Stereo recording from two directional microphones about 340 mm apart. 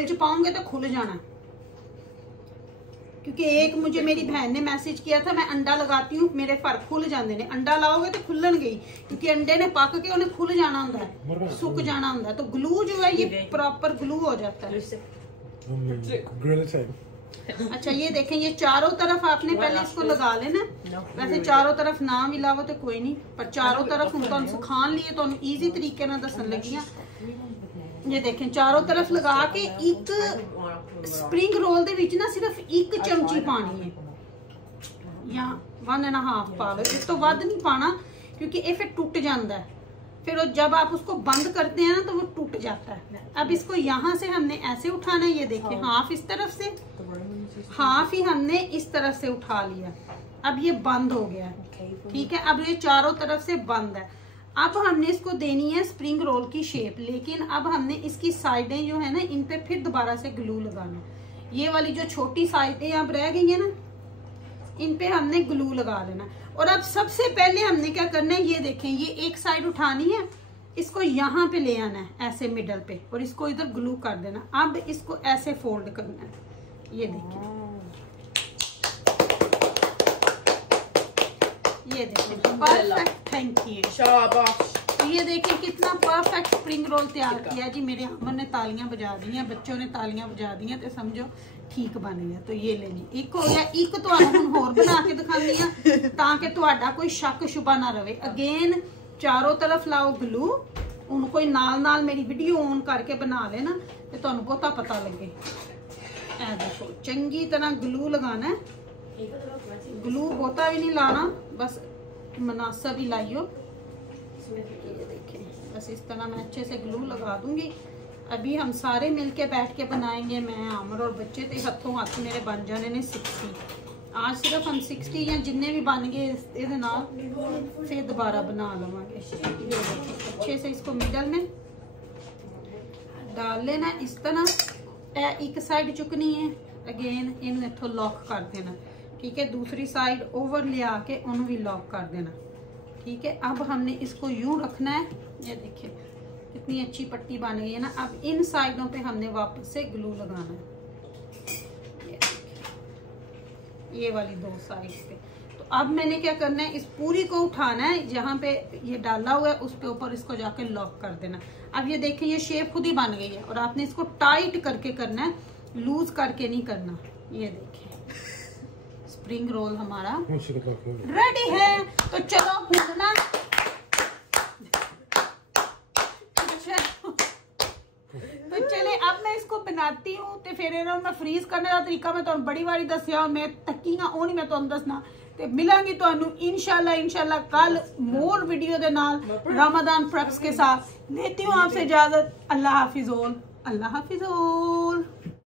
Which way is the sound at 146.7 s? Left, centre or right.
Centre.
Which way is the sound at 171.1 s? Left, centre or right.
Centre.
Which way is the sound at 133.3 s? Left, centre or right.
Centre.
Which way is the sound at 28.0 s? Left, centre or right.
Centre.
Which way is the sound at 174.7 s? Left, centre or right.
Right.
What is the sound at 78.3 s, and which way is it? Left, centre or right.
Finger snapping, right.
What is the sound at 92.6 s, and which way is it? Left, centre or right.
A woman's voice, centre.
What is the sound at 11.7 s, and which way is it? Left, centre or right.
A woman's voice, centre.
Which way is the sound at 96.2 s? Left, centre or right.
Centre.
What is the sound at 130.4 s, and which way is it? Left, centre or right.
A woman's voice, centre.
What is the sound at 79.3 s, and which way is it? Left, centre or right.
Tap, right.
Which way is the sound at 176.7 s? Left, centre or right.
Centre.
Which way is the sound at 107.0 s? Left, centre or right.
Centre.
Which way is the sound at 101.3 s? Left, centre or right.
Centre.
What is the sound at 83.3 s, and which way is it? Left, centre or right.
Speech, right.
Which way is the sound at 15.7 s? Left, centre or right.
Right.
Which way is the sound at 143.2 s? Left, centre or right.
Centre.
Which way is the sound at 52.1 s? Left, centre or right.
Centre.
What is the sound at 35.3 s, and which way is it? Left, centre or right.
A woman's voice, centre.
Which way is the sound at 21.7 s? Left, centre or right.
Centre.